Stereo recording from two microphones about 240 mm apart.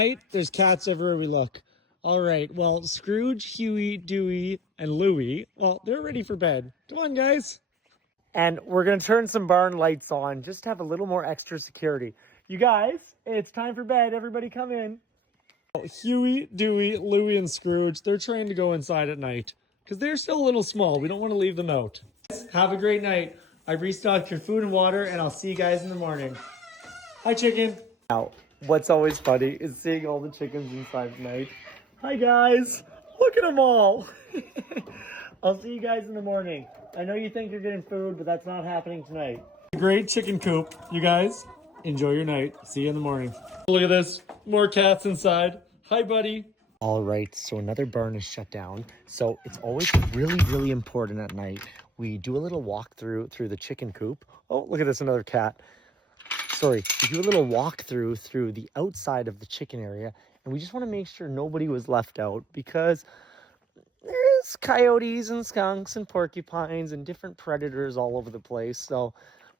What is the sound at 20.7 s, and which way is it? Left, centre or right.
Speech, left.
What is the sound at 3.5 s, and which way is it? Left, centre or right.
Speech, centre.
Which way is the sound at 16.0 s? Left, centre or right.
Right.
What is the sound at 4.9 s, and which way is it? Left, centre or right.
A man's voice, left.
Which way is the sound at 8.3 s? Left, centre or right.
Centre.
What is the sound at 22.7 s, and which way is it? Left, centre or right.
Speech, centre.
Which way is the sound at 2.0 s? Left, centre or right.
Left.